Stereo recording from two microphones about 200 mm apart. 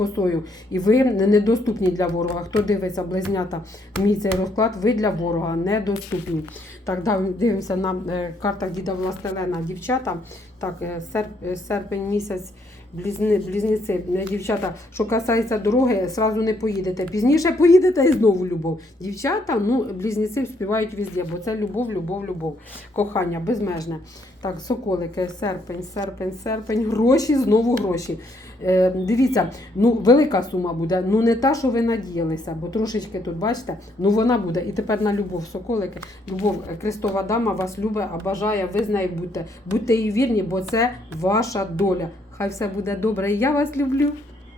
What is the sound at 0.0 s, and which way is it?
A woman's voice, 15° left (ahead or behind).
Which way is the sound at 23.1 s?
15° left (ahead or behind).